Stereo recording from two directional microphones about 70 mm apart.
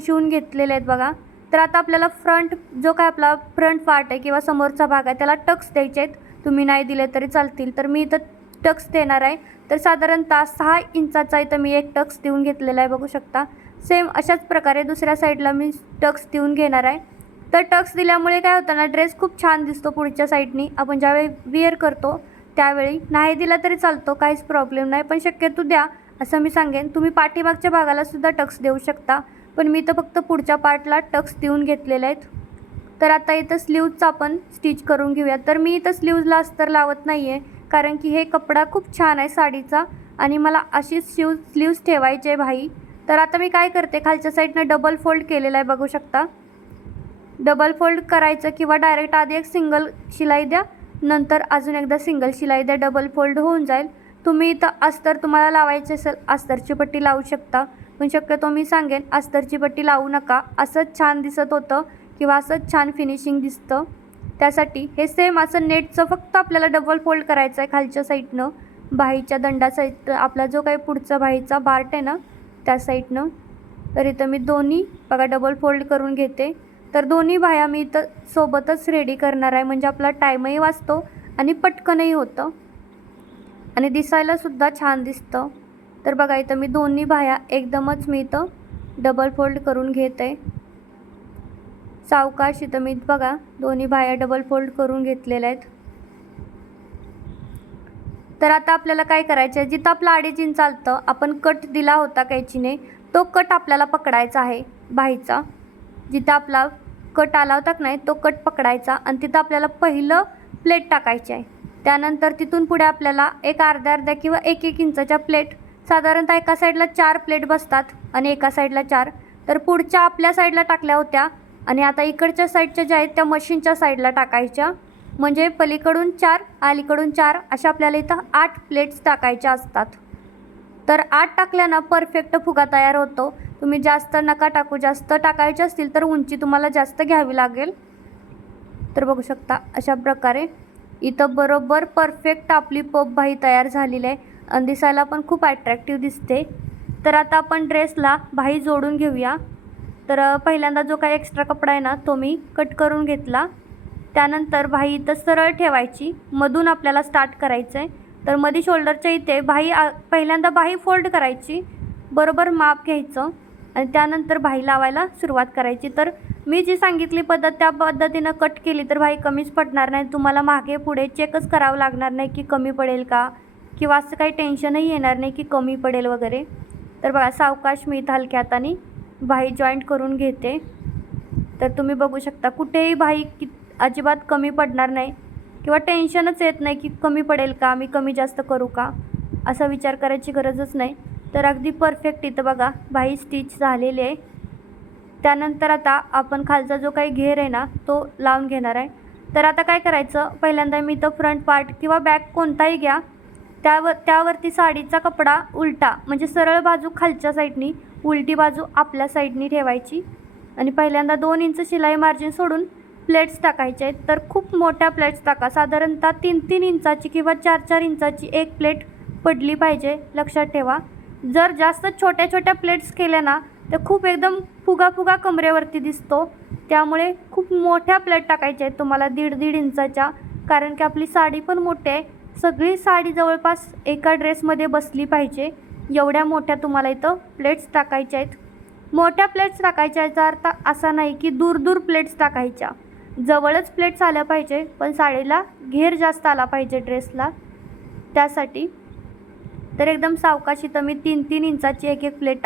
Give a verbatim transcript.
शिवून घेतलेले आहेत बघा. तर आता आपल्याला फ्रंट जो काय आपला फ्रंट पार्ट आहे किंवा समोरचा भाग आहे त्याला टक्स द्यायचे आहेत. तुम्ही नाही दिले तरी चालतील. तर मी इथं टक्स देणार आहे. तर साधारणतः सहा इंचाचा इथं मी एक टक्स देऊन घेतलेला आहे बघू शकता. सेम अशाच प्रकारे दुसऱ्या साईडला मी टक्स देऊन घेणार आहे. तर टक्स दिल्यामुळे काय होतं ना, ड्रेस खूप छान दिसतो पुढच्या साईडनी आपण ज्यावेळी वेअर करतो त्यावेळी. नाही दिला तरी चालतो, काहीच प्रॉब्लेम नाही, पण शक्यतो द्या असं मी सांगेन. तुम्ही पाठीमागच्या भागाला सुद्धा टक्स देऊ शकता, पण मी तर फक्त पुढच्या पार्टला टक्स देऊन घेतलेले आहेत. तर आता इथं स्लीव्जचं आपण स्टिच करून घेऊया. तर मी इथं स्लीव्जला अस्तर लावत नाही आहे, कारण की हे कपडा खूप छान आहे साडीचा आणि मला अशीच शिव स्लीव्ज ठेवायचे आहे भाई. तर आता मी काय करते, खालच्या साईडनं डबल फोल्ड केलेला आहे बघू शकता. डबल फोल्ड करायचं किंवा डायरेक्ट आधी एक सिंगल शिलाई द्या, नंतर अजून एकदा सिंगल शिलाई द्या, डबल फोल्ड होऊन जाईल. तुम्ही इथं अस्तर तुम्हाला लावायचे असेल अस्तरची पट्टी लावू शकता, पण शक्यतो मी सांगेन अस्तरची पट्टी लावू नका. असंच छान दिसत होतं किंवा असंच छान फिनिशिंग दिसतं. त्यासाठी हे सेम असं नेटचं फक्त आपल्याला डबल फोल्ड करायचं आहे खालच्या साईडनं, बाहीच्या दंडा साईड आपला जो काही पुढचा बाहीचा बार्ट आहे ना त्या साईडनं. तर इथं मी दोन्ही बघा डबल फोल्ड करून घेते. तर दोन्ही बाह्या मी इथं सोबतच रेडी करणार आहे, म्हणजे आपला टाईमही वाचतो आणि पटकनही होतं आणि दिसायलासुद्धा छान दिसतं. तर बघा इथं मी दोन्ही बाह्या एकदमच मी इथं डबल फोल्ड करून घेते. सावकाश इथं मी बघा दोन्ही बाह्या डबल फोल्ड करून घेतलेल्या आहेत. तर आता आपल्याला काय करायचं आहे, जिथं आपलं अडीच इंच चालतं आपण कट दिला होता कैचीने, तो कट आपल्याला पकडायचा आहे बाहीचा. जिथं आपला कट आला होता की नाही तो कट पकडायचा आणि तिथं आपल्याला पहिलं प्लेट टाकायची आहे. त्यानंतर तिथून पुढे आपल्याला एक अर्ध्या अर्ध्या किंवा एक एक इंचाच्या प्लेट, साधारणतः एका साईडला चार प्लेट बसतात आणि एका साईडला चार. तर पुढच्या आपल्या साईडला टाकल्या होत्या आणि आता इकडच्या साईडच्या ज्या आहेत त्या मशीनच्या साईडला टाकायच्या, म्हणजे पलीकडून चार अलीकडून चार अशा आपल्याला इथं आठ प्लेट्स टाकायच्या असतात. तर आठ टाकल्यानं परफेक्ट फुगा तयार होतो. तुम्ही जास्त नका टाकू, जास्त टाकायचे असतील तर उंची तुम्हाला जास्त घ्यावी लागेल. तर बघू शकता अशा प्रकारे इथं बरोबर परफेक्ट आपली पफ बाही तयार झालेली आहे आणि दिसायला पण खूप अट्रॅक्टिव्ह दिसते. तर आता आपण ड्रेसला बाही जोडून घेऊया. तर पहिल्यांदा जो काही एक्स्ट्रा कपडा आहे ना तो मी कट करून घेतला. त्यानंतर बाही इथं सरळ ठेवायची, मधून आपल्याला स्टार्ट करायचं आहे. तर मध्ये शोल्डरच्या इथे बाही पहिल्यांदा बाही फोल्ड करायची, बरोबर माप घ्यायचं आणि त्यानंतर बाही लावायला सुरुवात करायची. तर मी जी सांगितली पद्धत त्या पद्धतीनं कट केली तर बाही कमीच पडणार नाही. तुम्हाला मागे पुढे चेकच करावं लागणार नाही की कमी पडेल का, किंवा असं काही टेन्शनही येणार नाही की कमी पडेल वगैरे. तर बघा सावकाश मी इथं हलक्या हाताने बाही जॉईंट करून घेते. तर तुम्ही बघू शकता कुठेही बाही कि अजिबात कमी पडणार नाही किंवा टेन्शनच येत नाही की कमी पडेल का, मी कमी जास्त करू का, असा विचार करायची गरजच नाही. तर अगदी परफेक्ट इथं बघा बाही स्टिच झालेली आहे. त्यानंतर आता आपण खालचा जो काही घेर आहे ना तो लावून घेणार आहे. तर आता काय करायचं, पहिल्यांदा मी इथं फ्रंट पार्ट किंवा बॅक कोणताही घ्या, त्यावर त्यावरती साडीचा कपडा उलटा, म्हणजे सरळ बाजू खालच्या साईडनी, उलटी बाजू आपल्या साईडनी ठेवायची आणि पहिल्यांदा दोन इंच शिलाई मार्जिन सोडून प्लेट्स टाकायचे आहेत. तर खूप मोठ्या प्लेट्स टाका, साधारणतः तीन तीन इंचाची किंवा चार चार इंचाची एक प्लेट पडली पाहिजे, लक्षात ठेवा. जर जास्त छोट्या छोट्या प्लेट्स केल्या ना तर खूप एकदम फुगा फुगा कमरेवरती दिसतो. त्यामुळे खूप मोठ्या प्लेट टाकायच्या आहेत तुम्हाला, दीड दीड इंचाच्या, कारण की आपली साडी पण मोठी आहे. सगळी साडी जवळपास एका ड्रेसमध्ये बसली पाहिजे, एवढ्या मोठ्या तुम्हाला इथं प्लेट्स टाकायच्या आहेत. मोठ्या प्लेट्स टाकायच्या याचा अर्थ असा नाही की दूर दूर प्लेट्स टाकायच्या, जवळच प्लेट्स आल्या पाहिजे, पण साडीला घेर जास्त आला पाहिजे ड्रेसला, त्यासाठी. तर एकदम सावकाश इथं मी तीन तीन इंचाची एक एक प्लेट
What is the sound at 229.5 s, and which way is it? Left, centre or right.
A woman's voice, right.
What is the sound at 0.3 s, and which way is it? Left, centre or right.
A woman's voice, right.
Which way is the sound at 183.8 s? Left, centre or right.
Right.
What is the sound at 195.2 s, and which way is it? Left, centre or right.
A woman's voice, right.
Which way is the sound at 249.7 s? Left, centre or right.
Right.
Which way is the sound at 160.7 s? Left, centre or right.
Right.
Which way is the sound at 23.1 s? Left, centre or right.
Right.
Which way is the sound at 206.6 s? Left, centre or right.
Right.